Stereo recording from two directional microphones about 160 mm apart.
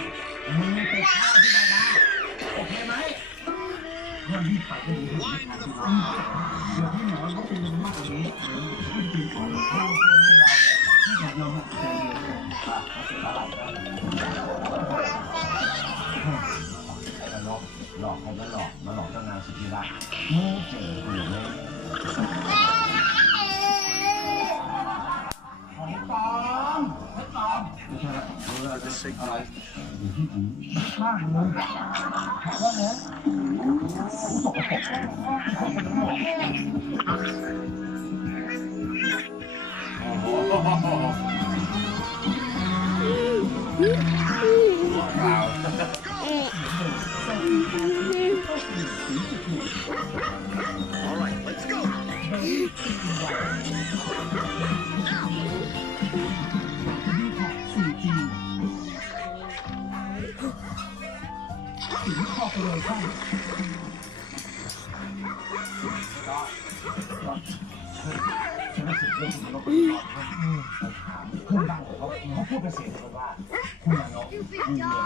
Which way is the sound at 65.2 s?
25° left (ahead or behind).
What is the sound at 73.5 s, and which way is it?
Dog, 20° left (ahead or behind).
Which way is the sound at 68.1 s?
25° left (ahead or behind).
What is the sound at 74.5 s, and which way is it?
Speech, 25° left (ahead or behind).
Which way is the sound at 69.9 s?
20° left (ahead or behind).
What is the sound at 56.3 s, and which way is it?
Music, 20° left (ahead or behind).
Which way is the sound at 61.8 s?
25° left (ahead or behind).